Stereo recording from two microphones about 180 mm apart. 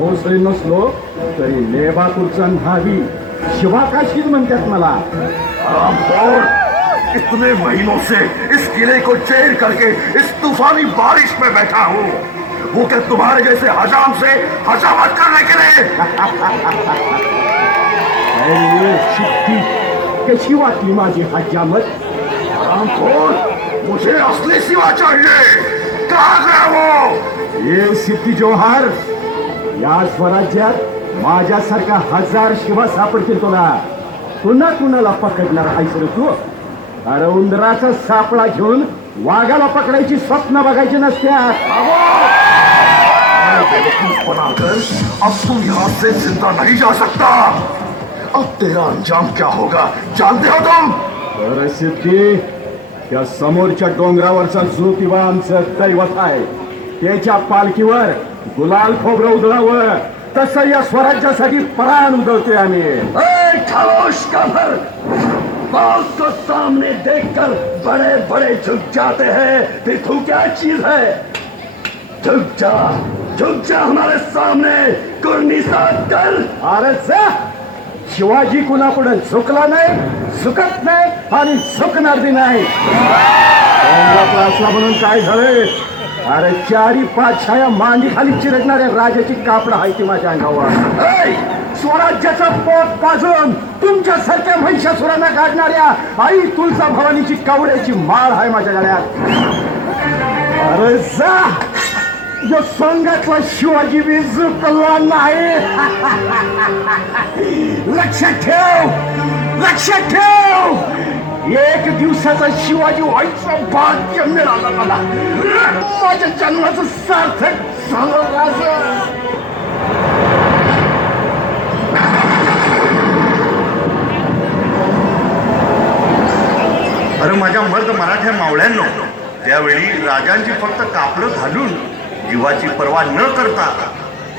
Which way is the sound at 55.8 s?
30° right (ahead or behind).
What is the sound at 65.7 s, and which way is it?
Speech, 20° right (ahead or behind).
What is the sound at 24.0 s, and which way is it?
Speech, 25° right (ahead or behind).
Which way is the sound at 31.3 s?
20° right (ahead or behind).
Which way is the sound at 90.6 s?
15° right (ahead or behind).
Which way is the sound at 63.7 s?
15° right (ahead or behind).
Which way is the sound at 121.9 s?
20° right (ahead or behind).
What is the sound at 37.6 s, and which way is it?
Speech, 20° right (ahead or behind).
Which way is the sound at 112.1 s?
20° right (ahead or behind).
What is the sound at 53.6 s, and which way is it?
Speech, 20° right (ahead or behind).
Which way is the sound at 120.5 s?
20° right (ahead or behind).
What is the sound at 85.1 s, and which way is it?
A man's voice, 15° right (ahead or behind).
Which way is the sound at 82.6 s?
55° right (ahead or behind).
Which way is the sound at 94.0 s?
15° right (ahead or behind).